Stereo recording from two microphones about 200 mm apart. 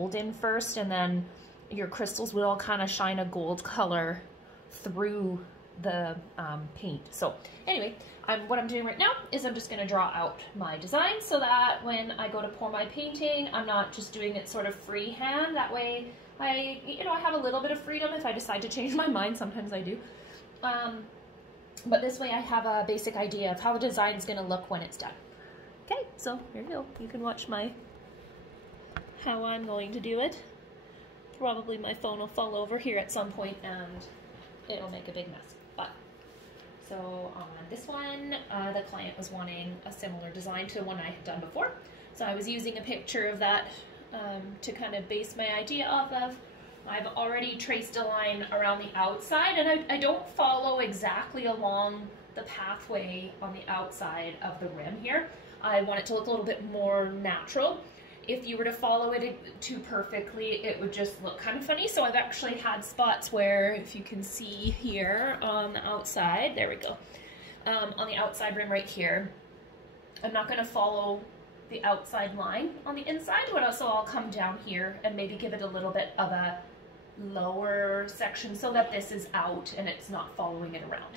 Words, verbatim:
in first, and then your crystals will kind of shine a gold color through the um, paint. So anyway, I'm, what I'm doing right now is I'm just going to draw out my design so that when I go to pour my painting, I'm not just doing it sort of freehand. That way I, you know, I have a little bit of freedom if I decide to change my mind. Sometimes I do. Um, but this way I have a basic idea of how the design is going to look when it's done. Okay, so here you go. You can watch my how I'm going to do it. Probably my phone will fall over here at some point and it'll make a big mess. But so on this one, uh, the client was wanting a similar design to the one I had done before. So I was using a picture of that um, to kind of base my idea off of. I've already traced a line around the outside, and I, I don't follow exactly along the pathway on the outside of the rim here. I want it to look a little bit more natural. If you were to follow it too perfectly, it would just look kind of funny. So I've actually had spots where, if you can see here on the outside, there we go, um, on the outside rim right here, I'm not going to follow the outside line on the inside, but also I'll come down here and maybe give it a little bit of a lower section so that this is out and it's not following it around.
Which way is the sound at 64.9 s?
50° left (ahead or behind).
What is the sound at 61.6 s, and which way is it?
Speech, 50° left (ahead or behind).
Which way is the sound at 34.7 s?
25° left (ahead or behind).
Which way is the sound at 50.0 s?
50° left (ahead or behind).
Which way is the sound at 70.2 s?
45° left (ahead or behind).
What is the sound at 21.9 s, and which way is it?
A woman's voice, 20° left (ahead or behind).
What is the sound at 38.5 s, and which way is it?
A woman's voice, 45° left (ahead or behind).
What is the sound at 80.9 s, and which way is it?
Speech, 45° left (ahead or behind).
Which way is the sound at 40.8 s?
40° left (ahead or behind).